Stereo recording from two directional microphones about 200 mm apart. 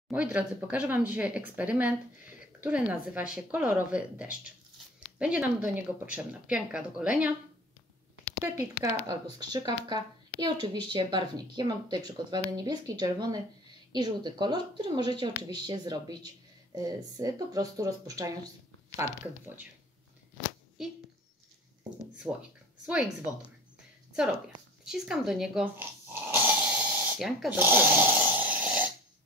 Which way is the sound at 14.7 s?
20° right (ahead or behind).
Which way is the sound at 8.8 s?
20° right (ahead or behind).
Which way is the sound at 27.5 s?
10° right (ahead or behind).